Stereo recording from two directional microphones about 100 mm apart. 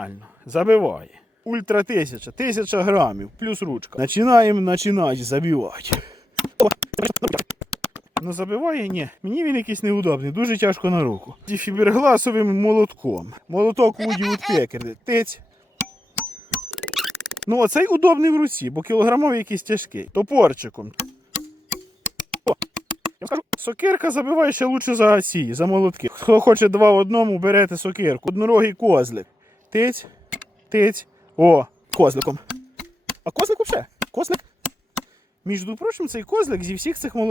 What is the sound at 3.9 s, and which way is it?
Speech, 30° right (ahead or behind).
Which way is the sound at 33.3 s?
25° right (ahead or behind).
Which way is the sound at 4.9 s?
50° right (ahead or behind).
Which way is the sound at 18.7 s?
20° right (ahead or behind).